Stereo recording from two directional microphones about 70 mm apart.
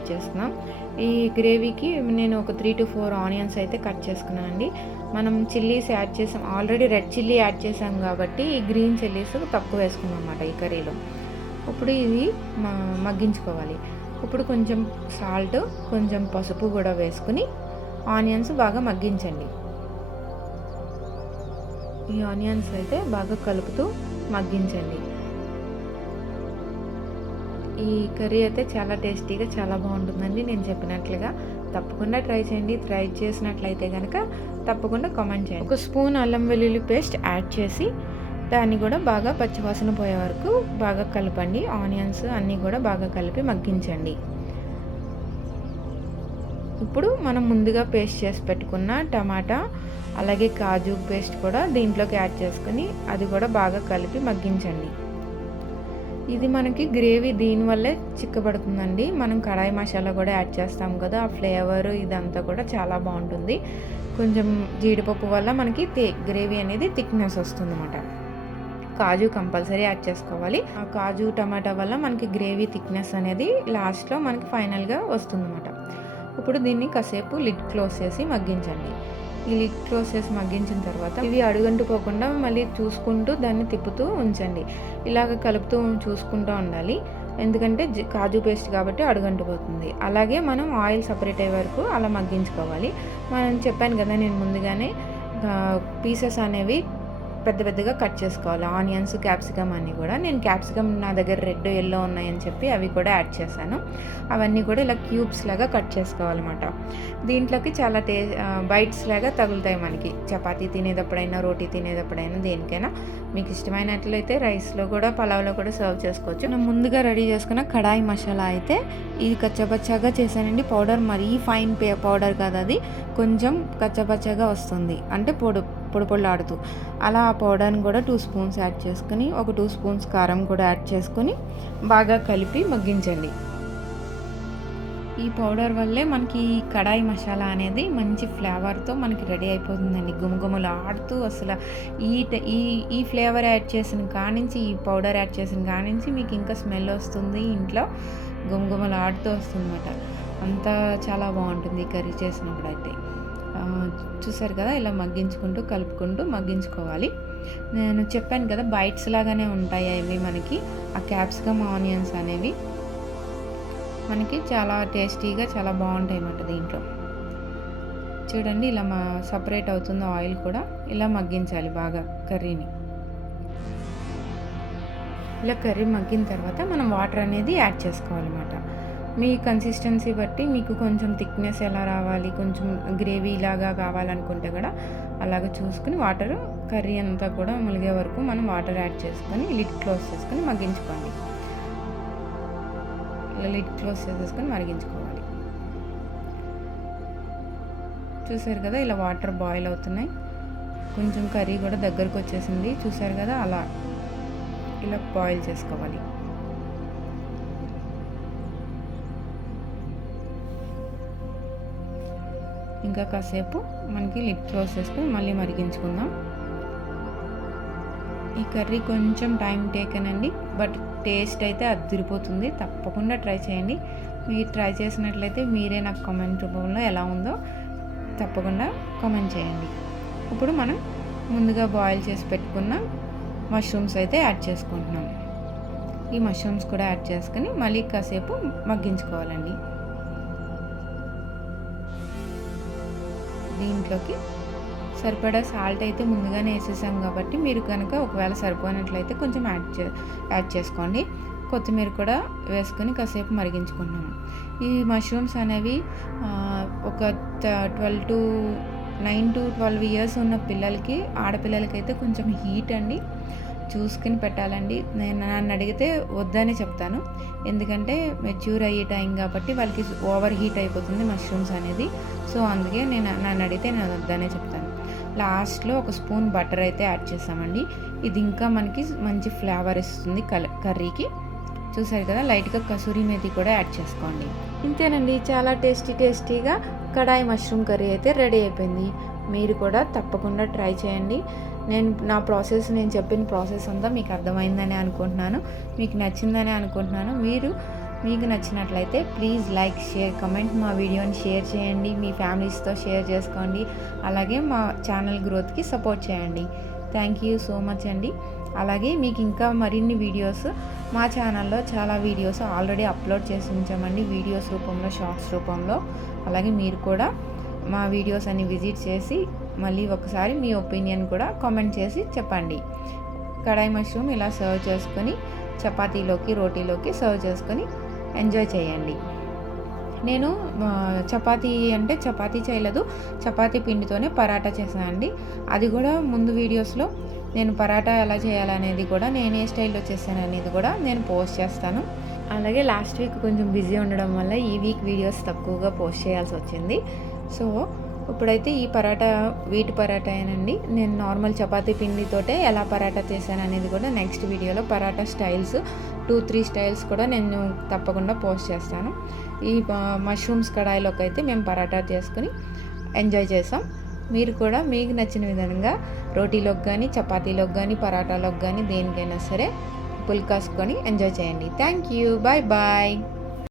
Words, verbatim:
చేస్తున్నాం. ఈ గ్రేవీకి నేను ఒక త్రీ టు ఫోర్ ఆనియన్స్ అయితే కట్ చేసుకున్నానండి. మనం చిల్లీస్ యాడ్ చేసాం, ఆల్రెడీ రెడ్ చిల్లీ యాడ్ చేసాం కాబట్టి ఈ గ్రీన్ చిల్లీస్ తక్కువ వేసుకున్నాం అన్నమాట ఈ కర్రీలో. ఇప్పుడు ఇది మగ్గించుకోవాలి. ఇప్పుడు కొంచెం సాల్ట్, కొంచెం పసుపు కూడా వేసుకుని ఆనియన్స్ బాగా మగ్గించండి. ఈ ఆనియన్స్ అయితే బాగా కలుపుతూ మగ్గించండి. ఈ కర్రీ అయితే చాలా టేస్టీగా చాలా బాగుంటుందండి. నేను చెప్పినట్లుగా తప్పకుండా ట్రై చేయండి. ట్రై చేసినట్లయితే కనుక తప్పకుండా కామెంట్ చేయండి. ఒక స్పూన్ అల్లం వెల్లుల్లి పేస్ట్ యాడ్ చేసి దాన్ని కూడా బాగా పచ్చివాసన పోయే వరకు బాగా కలపండి. ఆనియన్స్ అన్నీ కూడా బాగా కలిపి మగ్గించండి. ఇప్పుడు మనం ముందుగా పేస్ట్ చేసి పెట్టుకున్న టమాటా అలాగే కాజు పేస్ట్ కూడా దీంట్లోకి యాడ్ చేసుకుని అది కూడా బాగా కలిపి మగ్గించండి. ఇది మనకి గ్రేవీ దీనివల్లే చిక్కబడుతుందండి. మనం కడాయి మసాలా కూడా యాడ్ చేస్తాం కదా, ఆ ఫ్లేవర్ ఇదంతా కూడా చాలా బాగుంటుంది. కొంచెం జీడిపప్పు వల్ల మనకి గ్రేవీ అనేది థిక్నెస్ వస్తుంది అన్నమాట. కాజు కంపల్సరీ యాడ్ చేసుకోవాలి. ఆ కాజు టమాటా వల్ల మనకి గ్రేవీ థిక్నెస్ అనేది లాస్ట్లో మనకి ఫైనల్గా వస్తుంది అన్నమాట. ఇప్పుడు దీన్ని కాసేపు లిడ్ క్లోజ్ చేసి మగ్గించండి. ఈ లిడ్ క్లోజ్ చేసి మగ్గించిన తర్వాత ఇవి అడుగంటుకోకుండా మళ్ళీ చూసుకుంటూ దాన్ని తిప్పుతూ ఉంచండి. ఇలాగ కలుపుతూ చూసుకుంటూ ఉండాలి, ఎందుకంటే కాజు పేస్ట్ కాబట్టి అడుగంటుపోతుంది. అలాగే మనం ఆయిల్ సపరేట్ అయ్యే వరకు అలా మగ్గించుకోవాలి. మనం చెప్పాను కదా నేను ముందుగానే పీసెస్ అనేవి పెద్ద పెద్దగా కట్ చేసుకోవాలి. ఆనియన్స్, క్యాప్సికమ్ అన్నీ కూడా. నేను క్యాప్సికమ్ నా దగ్గర రెడ్ ఎల్లో ఉన్నాయని చెప్పి అవి కూడా యాడ్ చేశాను. అవన్నీ కూడా ఇలా క్యూబ్స్ లాగా కట్ చేసుకోవాలన్నమాట. దీంట్లోకి చాలా టే బైట్స్ లాగా తగులుతాయి మనకి. చపాతీ తినేటప్పుడైనా, రోటీ తినేటప్పుడైనా, దేనికైనా మీకు ఇష్టమైనట్లయితే రైస్లో కూడా, పలావ్లో కూడా సర్వ్ చేసుకోవచ్చు. నేను ముందుగా రెడీ చేసుకున్న కడాయి మసాలా అయితే ఇది కచ్చపచ్చగా చేశానండి. పౌడర్ మరీ ఫైన్ పే పౌడర్ కాదు, అది కొంచెం కచ్చపచ్చగా వస్తుంది, అంటే పొడి పొడి పొడిలాడుతూ. అలా ఆ పౌడర్ని కూడా టూ స్పూన్స్ యాడ్ చేసుకుని ఒక టూ స్పూన్స్ కారం కూడా యాడ్ చేసుకొని బాగా కలిపి మగ్గించండి. ఈ పౌడర్ వల్లే మనకి ఈ కడాయి మసాలా అనేది మంచి ఫ్లేవర్తో మనకి రెడీ అయిపోతుందండి. గుమగుమలు ఆడుతూ అసలు ఈ ఈ ఈ ఫ్లేవర్ యాడ్ చేసిన కానించి, ఈ పౌడర్ యాడ్ చేసిన కానించి మీకు ఇంకా స్మెల్ వస్తుంది, ఇంట్లో గుమగుమలు ఆడుతూ వస్తుంది అన్నమాట. అంతా చాలా బాగుంటుంది ఈ కర్రీ చేసినప్పుడు అయితే. చూసారు కదా, ఇలా మగ్గించుకుంటూ కలుపుకుంటూ మగ్గించుకోవాలి. నేను చెప్పాను కదా బైట్స్ లాగానే ఉంటాయి అవి మనకి. ఆ క్యాప్సికమ్, ఆనియన్స్ అనేవి మనకి చాలా టేస్టీగా చాలా బాగుంటాయి అన్నమాట. దీంట్లో చూడండి ఇలా మా సపరేట్ అవుతుంది ఆయిల్ కూడా. ఇలా మగ్గించాలి బాగా కర్రీని. ఇలా కర్రీ మగ్గిన తర్వాత మనం వాటర్ అనేది యాడ్ చేసుకోవాలన్నమాట. మీ కన్సిస్టెన్సీ బట్టి మీకు కొంచెం థిక్నెస్ ఎలా రావాలి, కొంచెం గ్రేవీ లాగా కావాలనుకుంటే కూడా అలాగ చూసుకుని వాటర్ కర్రీ అంతా కూడా ములిగే వరకు మనం వాటర్ యాడ్ చేసుకొని లిడ్ క్లోజ్ చేసుకొని మగ్గించుకోండి. ఇలా లిడ్ క్లోజ్ చేసేసుకొని మరిగించుకోవాలి. చూసారు కదా ఇలా వాటర్ బాయిల్ అవుతున్నాయి. కొంచెం కర్రీ కూడా దగ్గరకు వచ్చేసింది. చూసారు కదా అలా ఇలా బాయిల్ చేసుకోవాలి. ఇంకా కాసేపు మనకి లిడ్ క్లోజ్ చేసుకొని మళ్ళీ మరిగించుకుందాం. ఈ కర్రీ కొంచెం టైం టేకన్ అండి, బట్ టేస్ట్ అయితే అదిరిపోతుంది. తప్పకుండా ట్రై చేయండి. మీరు ట్రై చేసినట్లయితే మీరే నాకు కామెంట్ రూపంలో ఎలా ఉందో తప్పకుండా కామెంట్ చేయండి. ఇప్పుడు మనం ముందుగా బాయిల్ చేసి పెట్టుకున్న మష్రూమ్స్ అయితే యాడ్ చేసుకుంటున్నాం. ఈ మష్రూమ్స్ కూడా యాడ్ చేసుకుని మళ్ళీ కాసేపు మగ్గించుకోవాలండి. దీంట్లోకి సరిపడా సాల్ట్ అయితే ముందుగానే వేసేసాం కాబట్టి మీరు కనుక ఒకవేళ సరిపోయినట్లయితే కొంచెం యాడ్ చే యాడ్ చేసుకోండి. కొత్తిమీర కూడా వేసుకొని కాసేపు మరిగించుకున్నాము. ఈ మష్రూమ్స్ అనేవి ఒక twelve to nine to twelve years ఉన్న పిల్లలకి, ఆడపిల్లలకి అయితే కొంచెం హీట్ అండి, చూసుకుని పెట్టాలండి. నేను నన్ను అడిగితే వద్దనే చెప్తాను, ఎందుకంటే మెచ్యూర్ అయ్యే టైం కాబట్టి వాళ్ళకి ఓవర్ హీట్ అయిపోతుంది మష్రూమ్స్ అనేది. సో అందుకే నేను నన్ను అడిగితే నేను వద్దనే చెప్తాను. లాస్ట్లో ఒక స్పూన్ బటర్ అయితే యాడ్ చేసామండి. ఇది ఇంకా మనకి మంచి ఫ్లేవర్ ఇస్తుంది కల కర్రీకి. చూసారు కదా, లైట్గా కసూరి మేతి కూడా యాడ్ చేసుకోండి. ఇంతేనండి, చాలా టేస్టీ టేస్టీగా కడాయి మష్రూమ్ కర్రీ అయితే రెడీ అయిపోయింది. మీరు కూడా తప్పకుండా ట్రై చేయండి. నేను నా ప్రాసెస్ నేను చెప్పిన ప్రాసెస్ అంతా మీకు అర్థమైందని అనుకుంటున్నాను, మీకు నచ్చిందని అనుకుంటున్నాను. మీరు మీకు నచ్చినట్లయితే ప్లీజ్ లైక్, షేర్, కమెంట్, మా వీడియోని షేర్ చేయండి, మీ ఫ్యామిలీస్తో షేర్ చేసుకోండి. అలాగే మా ఛానల్ గ్రోత్కి సపోర్ట్ చేయండి. థ్యాంక్ యూ సో మచ్ అండి. అలాగే మీకు ఇంకా మరిన్ని వీడియోస్ మా ఛానల్లో చాలా వీడియోస్ ఆల్రెడీ అప్లోడ్ చేసి ఉంచామండి, వీడియోస్ రూపంలో, షార్ట్స్ రూపంలో. అలాగే మీరు కూడా మా వీడియోస్ అన్ని విజిట్ చేసి మళ్ళీ ఒకసారి మీ ఒపీనియన్ కూడా కామెంట్ చేసి చెప్పండి. కడాయి మష్రూమ్ ఇలా సర్వ్ చేసుకొని చపాతీలోకి, రోటీలోకి సర్వ్ చేసుకొని ఎంజాయ్ చేయండి. నేను చపాతీ అంటే చపాతీ చేయలేదు, చపాతీ పిండితోనే పరాటా చేశాను అండి. అది కూడా ముందు వీడియోస్లో నేను పరాటా ఎలా చేయాలనేది కూడా, నేను ఏ స్టైల్లో చేశాను అనేది కూడా నేను పోస్ట్ చేస్తాను. అలాగే లాస్ట్ వీక్ కొంచెం బిజీ ఉండడం వల్ల ఈ వీక్ వీడియోస్ తక్కువగా పోస్ట్ చేయాల్సి వచ్చింది. సో ఇప్పుడైతే ఈ పరాటా వీటి పరాటా ఏనండి. నేను నార్మల్ చపాతీ పిండితోటే ఎలా పరాటా చేశాను అనేది కూడా నెక్స్ట్ వీడియోలో paratha styles two three styles కూడా నేను తప్పకుండా పోస్ట్ చేస్తాను. ఈ మష్రూమ్స్ కడాయిలోకి అయితే మేము పరాటా చేసుకుని ఎంజాయ్ చేసాం. మీరు కూడా మీకు నచ్చిన విధంగా రోటీలోకి కానీ, చపాతీలోకి కానీ, పరాటాలోకి కానీ దేనికైనా సరే పుల్కాసుకొని ఎంజాయ్ చేయండి. Thank you, bye bye.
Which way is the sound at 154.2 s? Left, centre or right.
Right.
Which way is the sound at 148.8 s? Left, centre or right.
Right.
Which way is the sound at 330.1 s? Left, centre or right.
Right.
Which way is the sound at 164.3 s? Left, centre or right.
Right.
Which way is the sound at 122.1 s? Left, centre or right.
Right.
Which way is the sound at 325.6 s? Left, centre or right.
Right.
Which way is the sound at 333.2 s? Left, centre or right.
Right.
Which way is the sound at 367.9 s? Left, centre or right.
Right.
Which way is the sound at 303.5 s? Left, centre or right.
Right.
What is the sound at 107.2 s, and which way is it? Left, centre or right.
A woman's voice, right.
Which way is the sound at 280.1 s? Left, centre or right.
Right.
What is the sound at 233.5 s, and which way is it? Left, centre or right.
Speech, right.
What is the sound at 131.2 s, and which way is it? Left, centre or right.
A woman's voice, right.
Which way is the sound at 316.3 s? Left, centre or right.
Right.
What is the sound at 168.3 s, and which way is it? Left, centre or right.
A woman's voice, right.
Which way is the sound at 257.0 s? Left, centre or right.
Right.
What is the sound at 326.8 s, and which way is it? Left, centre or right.
A woman's voice, right.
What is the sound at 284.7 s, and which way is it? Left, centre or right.
A woman's voice, right.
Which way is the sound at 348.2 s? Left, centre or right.
Right.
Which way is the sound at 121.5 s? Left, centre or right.
Right.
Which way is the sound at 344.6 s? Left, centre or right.
Right.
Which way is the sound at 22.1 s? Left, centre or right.
Right.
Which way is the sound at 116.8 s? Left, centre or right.
Right.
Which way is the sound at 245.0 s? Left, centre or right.
Right.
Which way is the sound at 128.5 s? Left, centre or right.
Right.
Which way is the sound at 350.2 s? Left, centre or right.
Right.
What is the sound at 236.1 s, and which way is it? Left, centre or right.
Speech, right.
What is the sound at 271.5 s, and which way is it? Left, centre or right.
A woman's voice, right.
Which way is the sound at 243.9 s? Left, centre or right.
Centre.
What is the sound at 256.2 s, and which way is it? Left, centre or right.
A woman's voice, right.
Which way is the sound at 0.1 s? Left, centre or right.
Centre.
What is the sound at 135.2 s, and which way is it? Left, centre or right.
A woman's voice, right.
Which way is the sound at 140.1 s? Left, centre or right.
Right.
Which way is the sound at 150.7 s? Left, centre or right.
Right.